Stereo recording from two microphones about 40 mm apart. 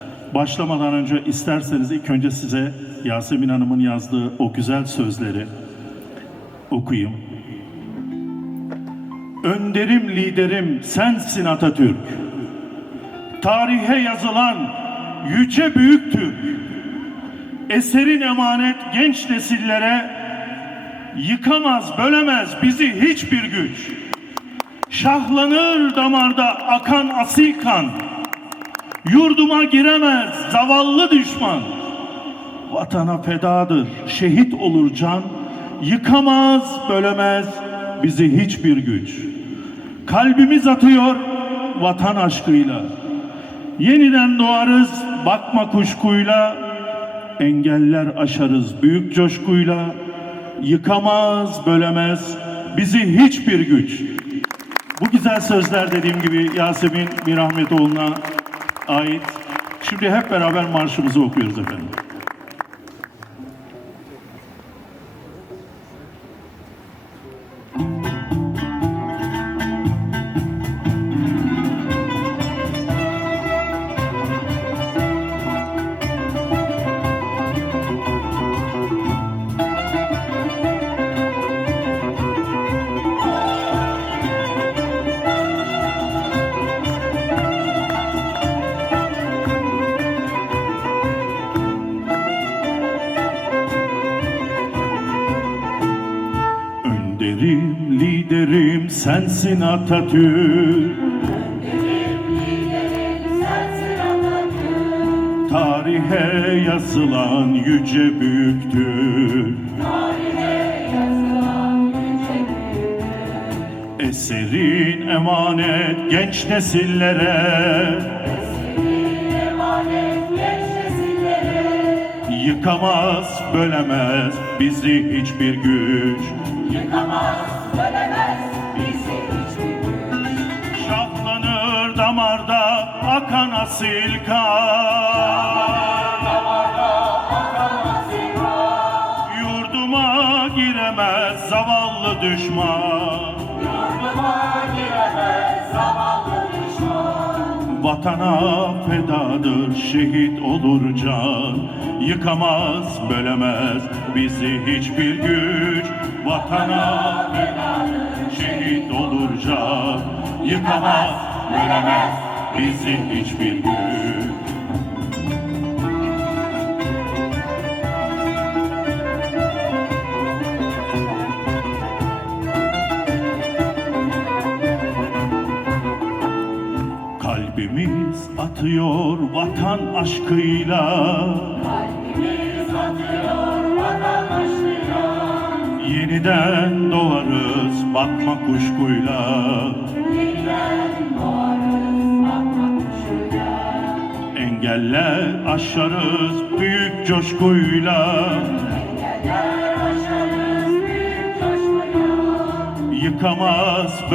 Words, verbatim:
Başlamadan önce isterseniz ilk önce size Yasemin Hanım'ın yazdığı o güzel sözleri okuyayım. Önderim, liderim sensin Atatürk. Tarihe yazılan yüce büyük Türk. Eserin emanet genç nesillere, yıkamaz, bölemez bizi hiçbir güç. Şahlanır damarda akan asil kan. Yurduma giremez zavallı düşman. Vatana fedadır, şehit olur can. Yıkamaz, bölemez bizi hiçbir güç. Kalbimiz atıyor vatan aşkıyla. Yeniden doğarız bakma kuşkuyla. Engeller aşarız büyük coşkuyla. Yıkamaz, bölemez bizi hiçbir güç. Bu güzel sözler dediğim gibi Yasemin Mirahmetoğlu'na ait. Şimdi hep beraber marşımızı okuyoruz efendim. Önderim, liderim sensin Atatürk. Önderim, liderim sensin Atatürk. Tarihe yazılan yüce büyüktür. Tarihe yazılan yüce büyüktür. Eserin emanet genç nesillere. Eserin emanet genç nesillere. Yıkamaz, bölemez bizi hiçbir güç. Yıkamaz, bölemez bizi hiçbir güç. Şahlanır damarda akan asil kan. Damarda akan asil kan. Yurduma giremez zavallı düşman. Yurduma giremez zavallı düşman. Vatana fedadır şehit olur can. Yıkamaz, bölemez bizi hiçbir güç. Vatana fedadır şehit olur can. Yıkamaz, bölemez bizi hiçbir güç. Kalbimiz atıyor vatan aşkıyla. Kalbimiz atıyor vatan aşkıyla. Yeniden doğarız bakma kuşkuyla. Yeniden doğarız bakma kuşkuyla. Engeller aşarız büyük coşkuyla. Engeller aşarız büyük coşkuyla. Yıkamaz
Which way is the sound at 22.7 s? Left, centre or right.
Left.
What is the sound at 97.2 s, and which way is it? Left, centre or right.
Music, left.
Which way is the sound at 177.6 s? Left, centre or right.
Left.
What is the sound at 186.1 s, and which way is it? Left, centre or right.
Music, left.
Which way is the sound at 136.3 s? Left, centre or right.
Left.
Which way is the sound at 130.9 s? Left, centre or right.
Left.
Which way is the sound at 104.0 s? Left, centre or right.
Left.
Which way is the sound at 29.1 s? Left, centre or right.
Left.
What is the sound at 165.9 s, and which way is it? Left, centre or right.
Music, left.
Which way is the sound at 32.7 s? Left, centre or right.
Left.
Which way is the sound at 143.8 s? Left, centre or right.
Left.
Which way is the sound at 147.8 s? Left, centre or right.
Left.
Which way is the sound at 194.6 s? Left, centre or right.
Left.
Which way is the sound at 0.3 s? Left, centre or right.
Left.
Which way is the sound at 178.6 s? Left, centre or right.
Left.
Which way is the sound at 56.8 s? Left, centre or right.
Left.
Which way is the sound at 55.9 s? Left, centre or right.
Left.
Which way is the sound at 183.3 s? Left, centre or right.
Left.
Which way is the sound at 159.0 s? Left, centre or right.
Left.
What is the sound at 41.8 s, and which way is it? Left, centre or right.
A man's voice, left.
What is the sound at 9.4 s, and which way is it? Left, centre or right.
A man's voice, left.